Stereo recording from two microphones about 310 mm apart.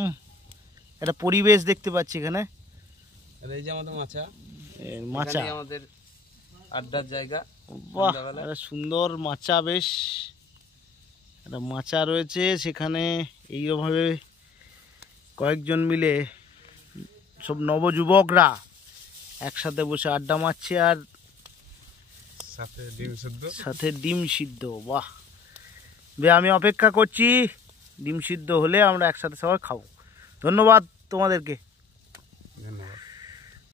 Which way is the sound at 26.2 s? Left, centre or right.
Centre.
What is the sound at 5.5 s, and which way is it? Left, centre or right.
A man's voice, centre.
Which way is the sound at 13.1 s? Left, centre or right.
Centre.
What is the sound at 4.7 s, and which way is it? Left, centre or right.
Speech, centre.